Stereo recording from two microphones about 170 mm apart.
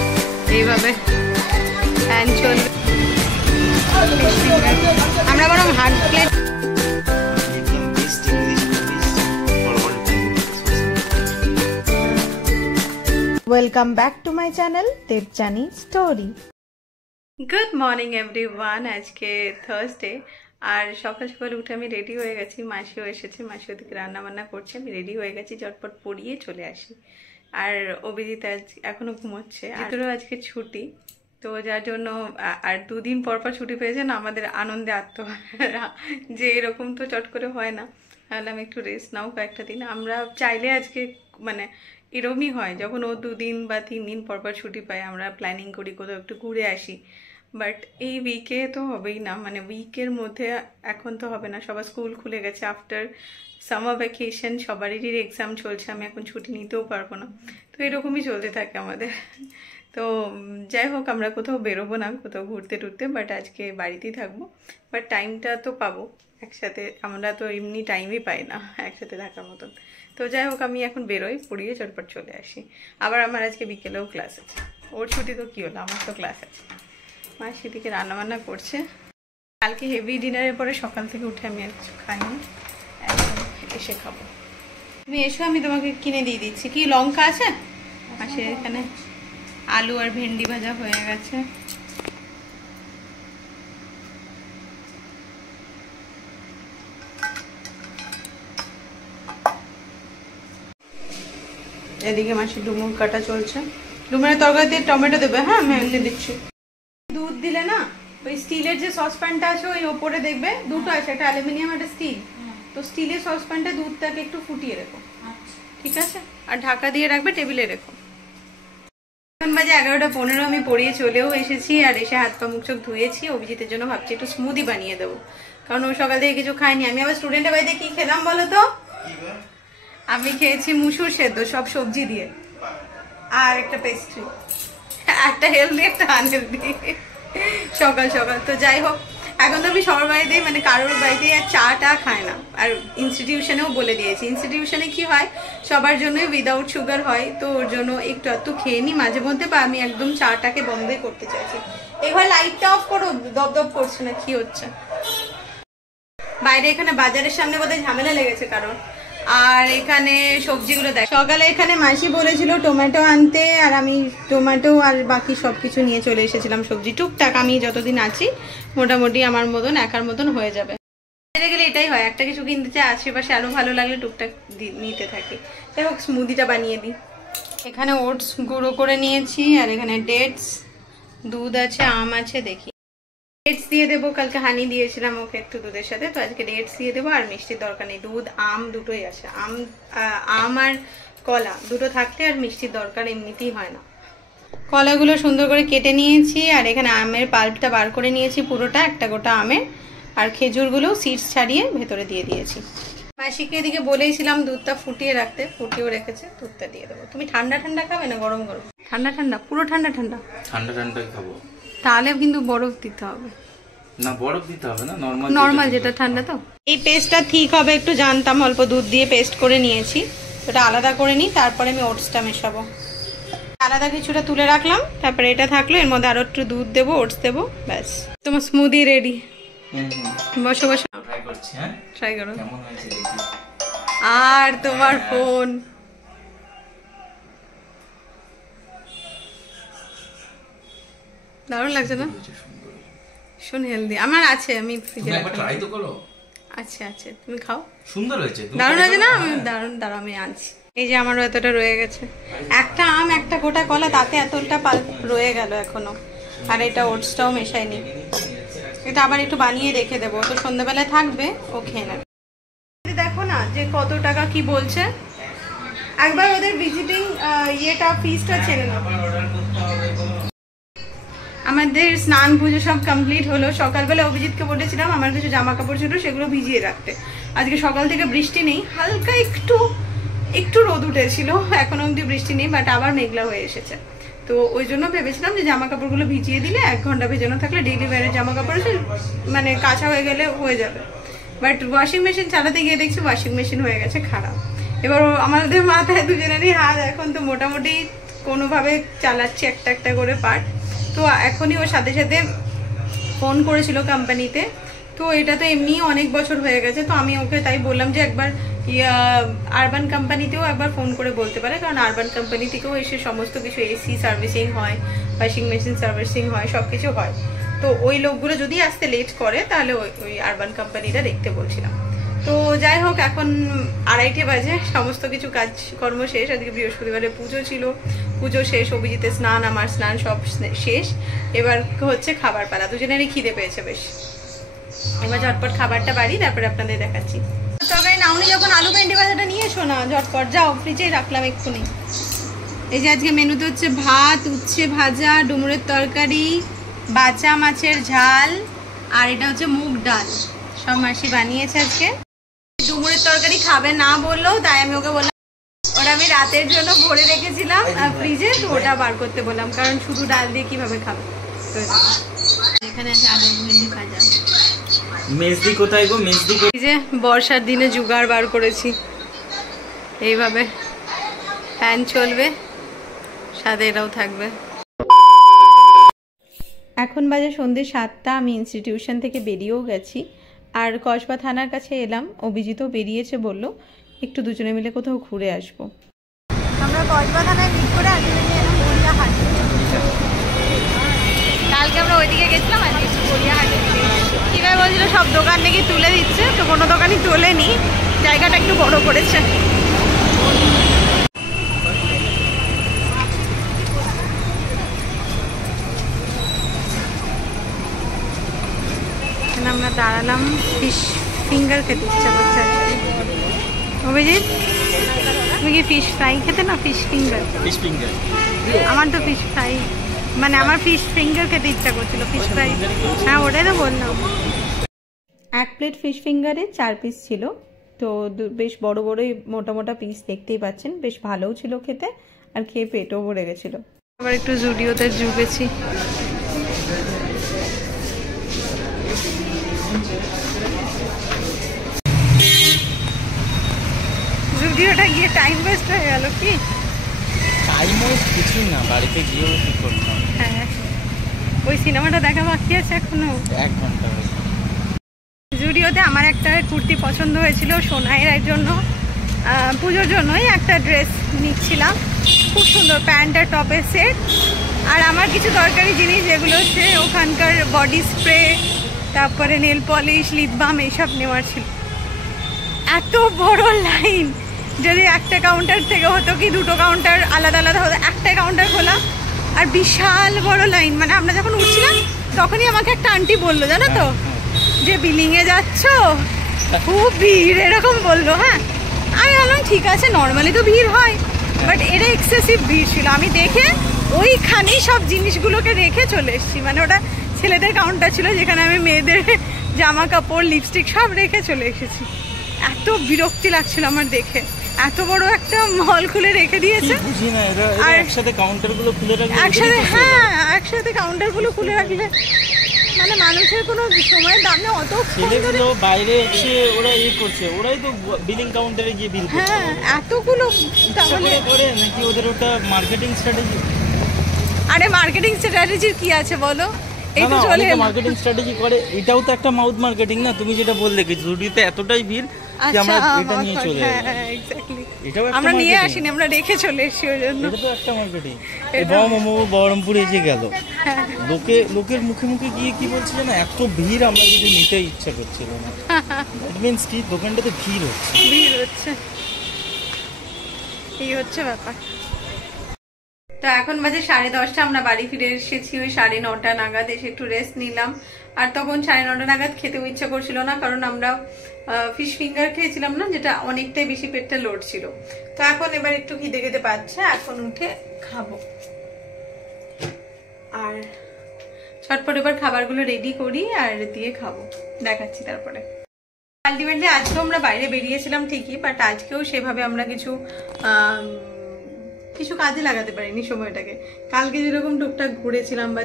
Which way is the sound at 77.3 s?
5° right (ahead or behind).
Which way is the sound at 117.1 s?
Centre (ahead or behind).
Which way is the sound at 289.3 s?
5° right (ahead or behind).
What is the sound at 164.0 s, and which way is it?
A woman's voice, 20° left (ahead or behind).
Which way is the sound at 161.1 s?
5° left (ahead or behind).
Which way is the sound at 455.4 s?
15° right (ahead or behind).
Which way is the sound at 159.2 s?
5° right (ahead or behind).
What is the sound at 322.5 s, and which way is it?
A woman's voice, 5° right (ahead or behind).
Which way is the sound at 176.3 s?
10° right (ahead or behind).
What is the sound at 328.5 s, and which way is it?
A woman's voice, 5° right (ahead or behind).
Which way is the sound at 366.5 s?
Centre (ahead or behind).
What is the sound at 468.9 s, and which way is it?
Speech, 10° right (ahead or behind).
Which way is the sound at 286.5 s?
5° right (ahead or behind).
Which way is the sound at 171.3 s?
10° right (ahead or behind).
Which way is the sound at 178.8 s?
Centre (ahead or behind).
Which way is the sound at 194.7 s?
Centre (ahead or behind).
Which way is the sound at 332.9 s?
5° right (ahead or behind).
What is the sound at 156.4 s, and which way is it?
A woman's voice, 10° right (ahead or behind).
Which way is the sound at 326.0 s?
5° right (ahead or behind).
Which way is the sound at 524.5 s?
5° right (ahead or behind).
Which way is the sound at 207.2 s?
5° right (ahead or behind).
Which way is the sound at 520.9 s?
50° left (ahead or behind).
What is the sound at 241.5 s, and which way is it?
A woman's voice, centre (ahead or behind).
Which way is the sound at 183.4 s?
10° right (ahead or behind).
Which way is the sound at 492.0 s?
10° right (ahead or behind).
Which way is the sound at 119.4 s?
10° right (ahead or behind).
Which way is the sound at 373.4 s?
Centre (ahead or behind).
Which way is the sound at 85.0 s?
5° left (ahead or behind).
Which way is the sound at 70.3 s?
5° right (ahead or behind).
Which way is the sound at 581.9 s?
5° right (ahead or behind).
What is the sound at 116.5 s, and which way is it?
A woman's voice, centre (ahead or behind).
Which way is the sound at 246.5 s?
Centre (ahead or behind).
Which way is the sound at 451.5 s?
10° right (ahead or behind).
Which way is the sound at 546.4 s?
50° left (ahead or behind).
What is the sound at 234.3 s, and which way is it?
A woman's voice, centre (ahead or behind).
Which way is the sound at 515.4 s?
40° left (ahead or behind).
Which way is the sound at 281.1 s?
5° right (ahead or behind).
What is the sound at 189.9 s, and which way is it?
Speech, 10° right (ahead or behind).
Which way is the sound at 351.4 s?
Centre (ahead or behind).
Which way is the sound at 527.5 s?
30° left (ahead or behind).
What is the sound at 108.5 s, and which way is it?
A woman's voice, 5° right (ahead or behind).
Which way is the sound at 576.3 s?
10° right (ahead or behind).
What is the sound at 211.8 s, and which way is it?
Speech, 20° right (ahead or behind).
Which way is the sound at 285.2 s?
5° right (ahead or behind).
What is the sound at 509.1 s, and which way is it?
Speech, 5° right (ahead or behind).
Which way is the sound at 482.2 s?
5° right (ahead or behind).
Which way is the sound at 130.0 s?
5° right (ahead or behind).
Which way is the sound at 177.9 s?
25° left (ahead or behind).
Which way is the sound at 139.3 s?
10° right (ahead or behind).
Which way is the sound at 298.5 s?
5° right (ahead or behind).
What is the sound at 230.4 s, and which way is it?
A woman's voice, 5° left (ahead or behind).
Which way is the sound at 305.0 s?
10° right (ahead or behind).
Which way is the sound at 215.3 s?
15° right (ahead or behind).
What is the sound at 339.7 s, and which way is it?
A woman's voice, centre (ahead or behind).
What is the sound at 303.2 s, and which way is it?
A man's voice, 10° right (ahead or behind).